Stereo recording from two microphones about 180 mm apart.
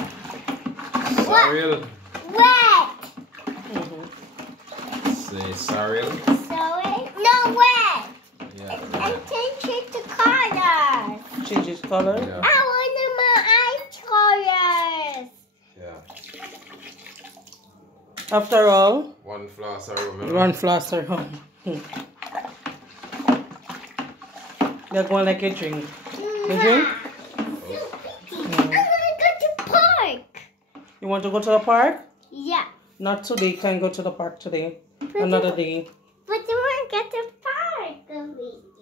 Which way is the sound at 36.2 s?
10° right (ahead or behind).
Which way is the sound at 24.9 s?
10° right (ahead or behind).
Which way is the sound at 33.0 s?
20° left (ahead or behind).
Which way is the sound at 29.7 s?
45° left (ahead or behind).